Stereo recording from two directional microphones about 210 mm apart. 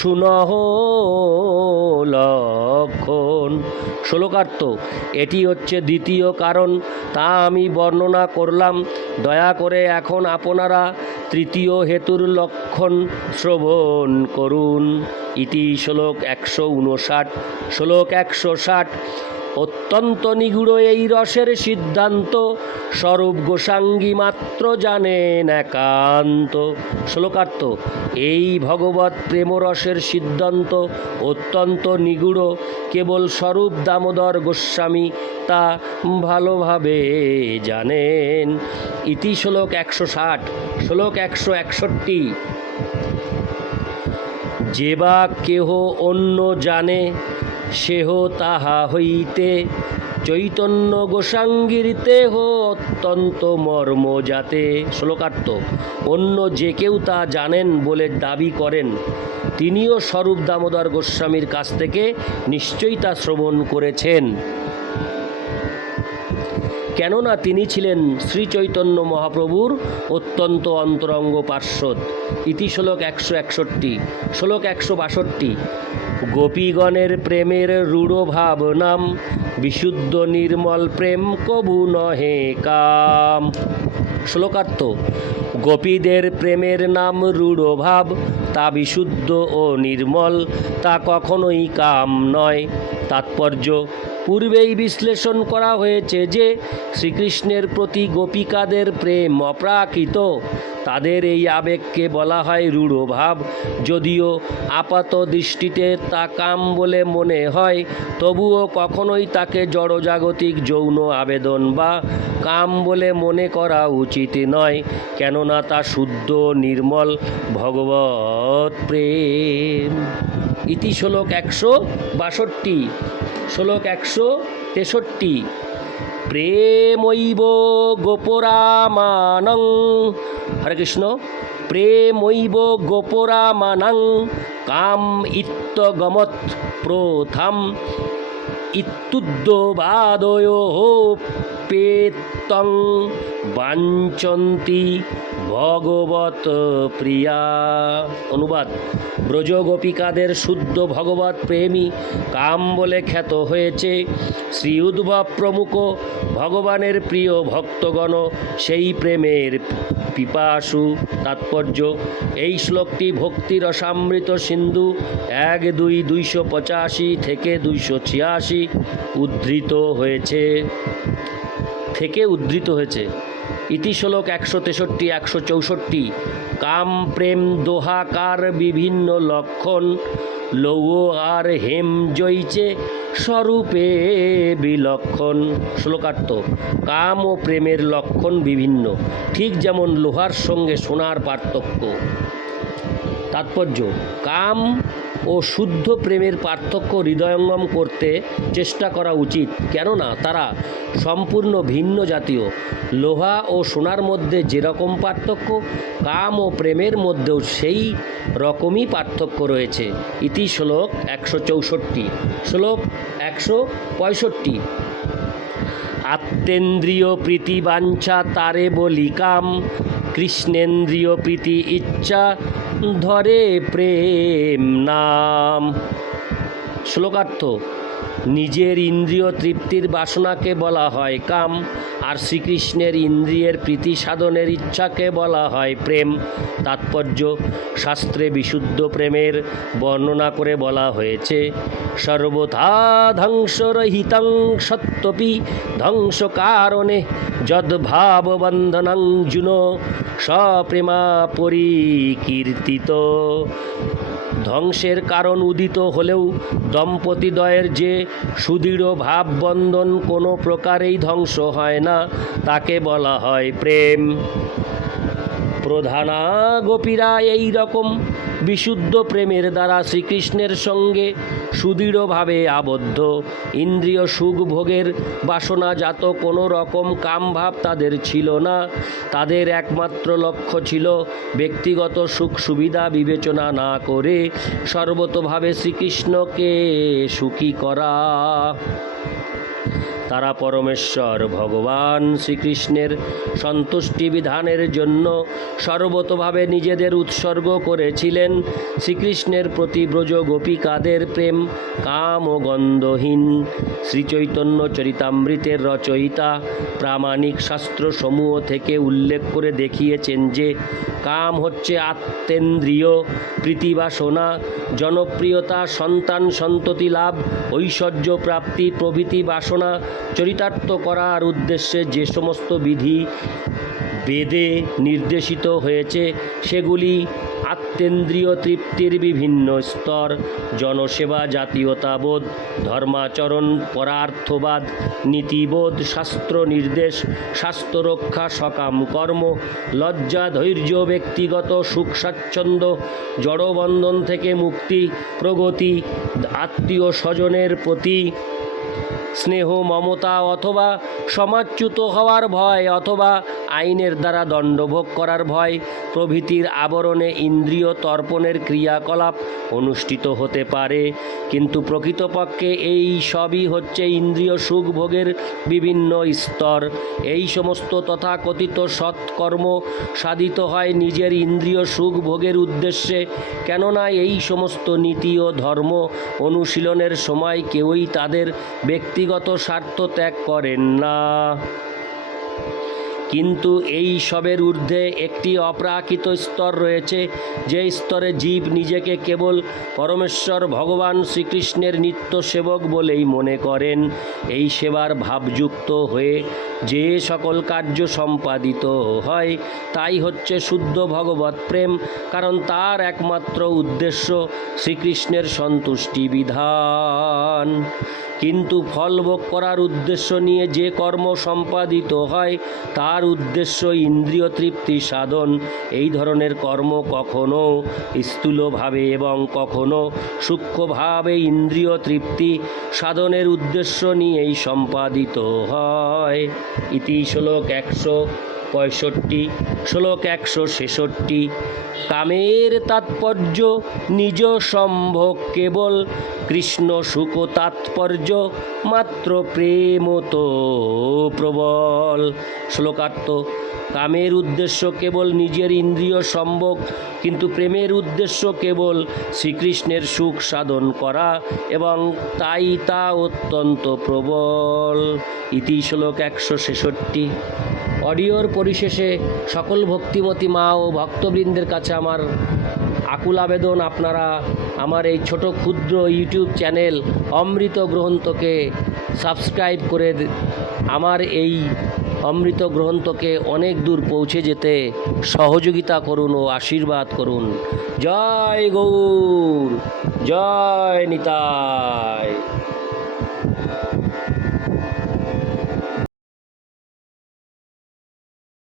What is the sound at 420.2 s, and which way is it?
Speech, 55° right (ahead or behind).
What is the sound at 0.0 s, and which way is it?
Music, 45° right (ahead or behind).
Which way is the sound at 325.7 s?
55° right (ahead or behind).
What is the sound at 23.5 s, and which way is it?
A man's voice, 50° right (ahead or behind).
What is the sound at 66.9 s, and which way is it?
Mantra, 50° right (ahead or behind).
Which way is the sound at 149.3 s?
40° right (ahead or behind).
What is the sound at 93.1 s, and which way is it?
Speech, 50° right (ahead or behind).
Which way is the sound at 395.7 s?
55° right (ahead or behind).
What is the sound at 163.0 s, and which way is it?
Speech, 50° right (ahead or behind).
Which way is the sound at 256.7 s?
50° right (ahead or behind).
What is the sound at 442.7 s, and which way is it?
Speech, 55° right (ahead or behind).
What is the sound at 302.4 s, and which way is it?
Speech, 50° right (ahead or behind).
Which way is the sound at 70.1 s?
50° right (ahead or behind).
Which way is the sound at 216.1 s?
50° right (ahead or behind).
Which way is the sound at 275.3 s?
55° right (ahead or behind).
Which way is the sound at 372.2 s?
55° right (ahead or behind).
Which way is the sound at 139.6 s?
55° right (ahead or behind).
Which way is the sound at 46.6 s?
55° right (ahead or behind).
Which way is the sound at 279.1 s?
55° right (ahead or behind).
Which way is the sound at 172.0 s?
50° right (ahead or behind).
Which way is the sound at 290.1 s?
55° right (ahead or behind).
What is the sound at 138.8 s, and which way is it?
Mantra, 55° right (ahead or behind).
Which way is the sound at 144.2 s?
55° right (ahead or behind).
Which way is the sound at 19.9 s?
50° right (ahead or behind).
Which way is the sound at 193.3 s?
45° right (ahead or behind).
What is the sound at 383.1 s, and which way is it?
Speech, 55° right (ahead or behind).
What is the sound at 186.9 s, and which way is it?
A man's voice, 50° right (ahead or behind).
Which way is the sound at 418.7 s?
55° right (ahead or behind).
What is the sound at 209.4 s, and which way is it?
Speech, 50° right (ahead or behind).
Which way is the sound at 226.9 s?
50° right (ahead or behind).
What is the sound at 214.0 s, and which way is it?
Speech, 45° right (ahead or behind).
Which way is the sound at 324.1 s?
55° right (ahead or behind).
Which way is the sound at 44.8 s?
50° right (ahead or behind).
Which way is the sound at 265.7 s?
40° right (ahead or behind).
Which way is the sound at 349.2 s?
50° right (ahead or behind).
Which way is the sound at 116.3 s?
50° right (ahead or behind).